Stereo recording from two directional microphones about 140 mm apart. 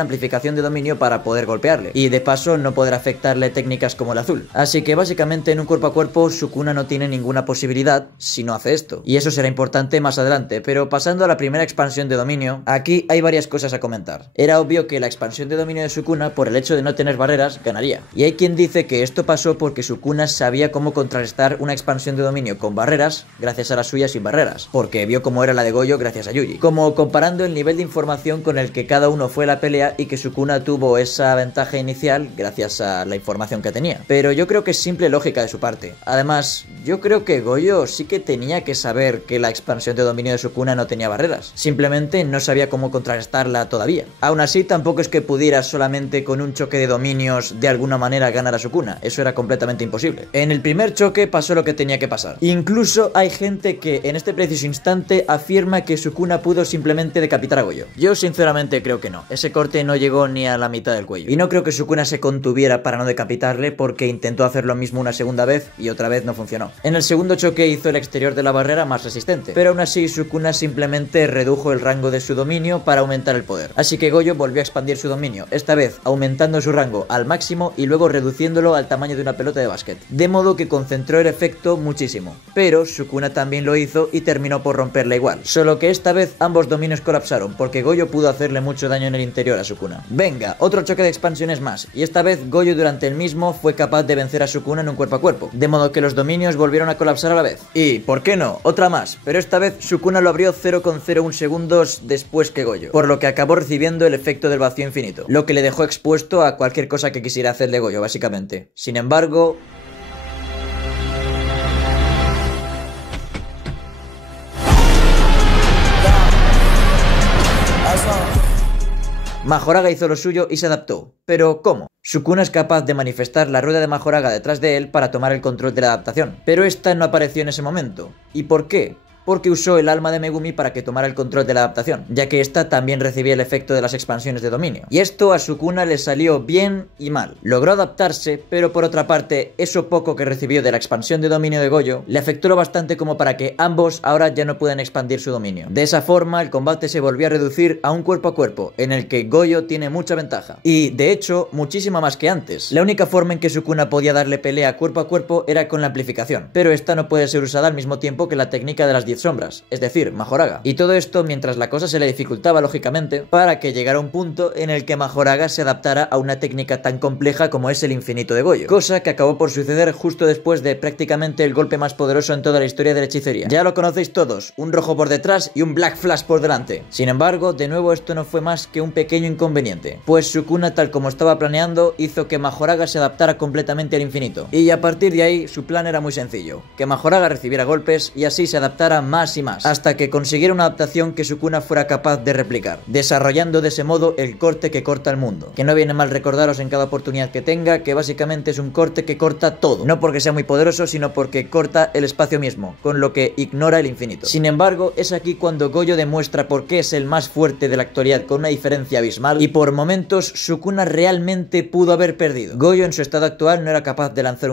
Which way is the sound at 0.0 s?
25° left (ahead or behind).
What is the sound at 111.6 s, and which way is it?
Music, centre (ahead or behind).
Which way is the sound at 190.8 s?
25° left (ahead or behind).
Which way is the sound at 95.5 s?
30° left (ahead or behind).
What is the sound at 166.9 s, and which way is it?
Speech, 25° left (ahead or behind).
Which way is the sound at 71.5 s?
20° left (ahead or behind).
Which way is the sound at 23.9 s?
25° left (ahead or behind).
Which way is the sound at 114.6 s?
Centre (ahead or behind).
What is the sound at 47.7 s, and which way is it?
Speech, 20° left (ahead or behind).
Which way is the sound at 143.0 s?
30° left (ahead or behind).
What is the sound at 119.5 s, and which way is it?
Speech, 25° left (ahead or behind).